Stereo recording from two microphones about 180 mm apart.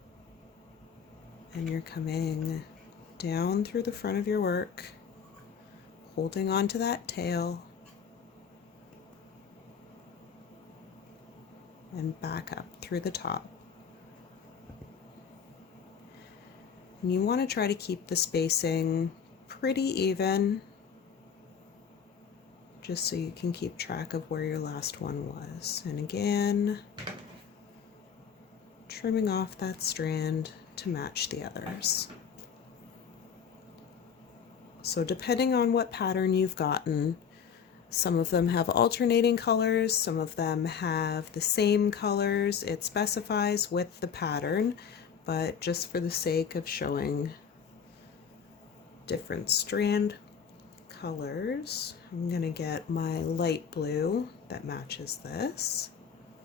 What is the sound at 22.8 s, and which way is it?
Speech, 65° left (ahead or behind).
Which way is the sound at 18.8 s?
65° left (ahead or behind).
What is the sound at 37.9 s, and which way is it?
Speech, 65° left (ahead or behind).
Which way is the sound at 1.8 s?
65° left (ahead or behind).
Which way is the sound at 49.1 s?
65° left (ahead or behind).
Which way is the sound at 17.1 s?
65° left (ahead or behind).